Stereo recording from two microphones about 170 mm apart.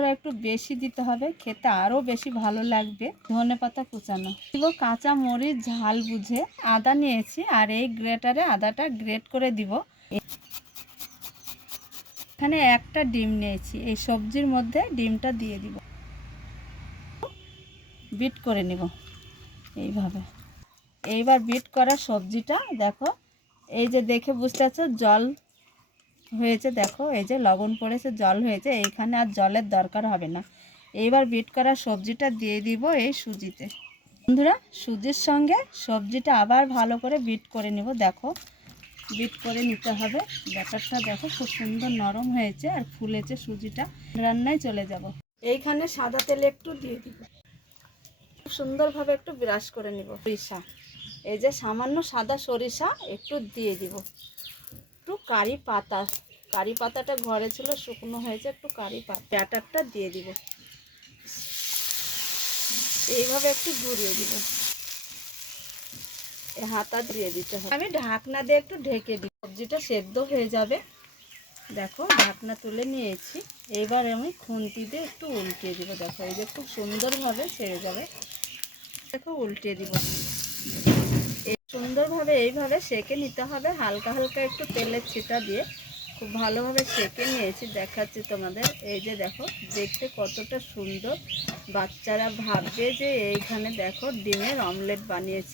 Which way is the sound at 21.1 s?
40° left (ahead or behind).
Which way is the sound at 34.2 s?
35° left (ahead or behind).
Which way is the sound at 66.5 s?
30° left (ahead or behind).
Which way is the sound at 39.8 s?
40° left (ahead or behind).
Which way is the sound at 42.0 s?
45° left (ahead or behind).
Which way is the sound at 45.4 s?
35° left (ahead or behind).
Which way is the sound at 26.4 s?
45° left (ahead or behind).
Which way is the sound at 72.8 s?
40° left (ahead or behind).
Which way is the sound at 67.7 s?
45° left (ahead or behind).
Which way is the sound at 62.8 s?
10° left (ahead or behind).